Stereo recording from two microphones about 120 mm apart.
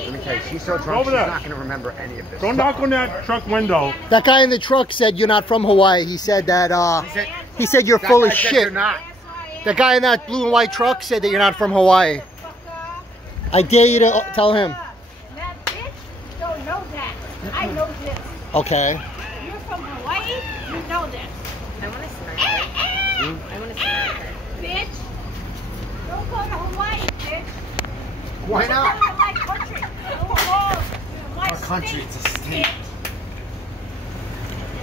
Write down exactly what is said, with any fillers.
Let me tell you, she's so drunk, she's not going to remember any of this. Go knock on that truck window. That guy in the truck said you're not from Hawaii. He said that, uh, he said, he said you're full of shit. You're not. The guy in that blue and white truck said that you're not from Hawaii. I dare you to tell him. That bitch don't know that. I know this. Okay. You're from Hawaii, you know this. I want to smack her. Mm? I want to smack her. Bitch. Don't go to Hawaii, bitch. Why not? It's my country. My Our country, it's a state. Bitch.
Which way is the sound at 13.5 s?
65° left (ahead or behind).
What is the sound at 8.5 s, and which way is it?
A man's voice, 5° right (ahead or behind).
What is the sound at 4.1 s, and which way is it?
Speech, 40° left (ahead or behind).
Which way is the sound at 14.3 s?
50° left (ahead or behind).